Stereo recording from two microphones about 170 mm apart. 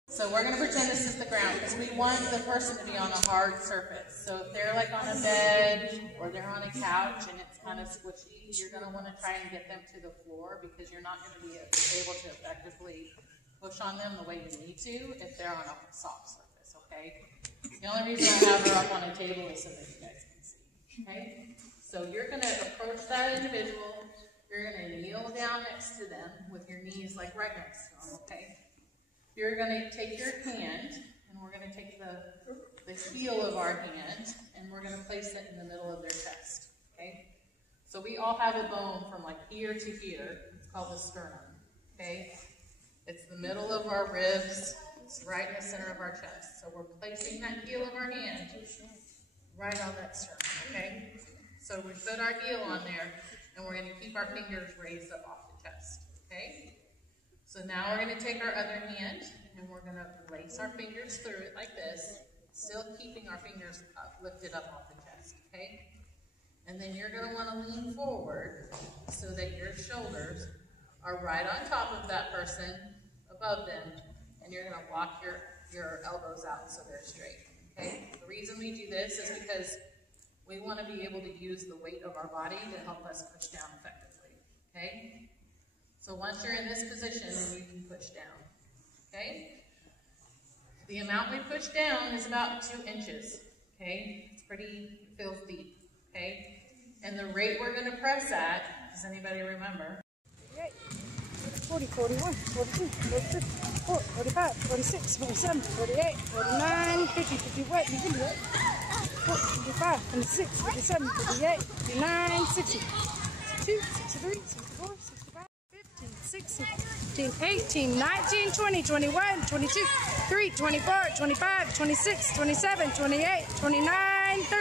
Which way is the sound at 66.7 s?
10° right (ahead or behind).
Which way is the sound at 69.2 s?
5° right (ahead or behind).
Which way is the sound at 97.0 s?
5° right (ahead or behind).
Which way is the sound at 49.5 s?
Centre (ahead or behind).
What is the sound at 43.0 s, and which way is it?
A man's voice, 5° right (ahead or behind).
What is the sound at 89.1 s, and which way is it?
A woman's voice, centre (ahead or behind).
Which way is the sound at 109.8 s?
5° right (ahead or behind).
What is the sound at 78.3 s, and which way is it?
A man's voice, 5° right (ahead or behind).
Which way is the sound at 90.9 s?
5° right (ahead or behind).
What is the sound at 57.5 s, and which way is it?
A woman's voice, 5° left (ahead or behind).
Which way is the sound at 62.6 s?
5° right (ahead or behind).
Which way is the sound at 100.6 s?
5° right (ahead or behind).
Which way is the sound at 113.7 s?
10° right (ahead or behind).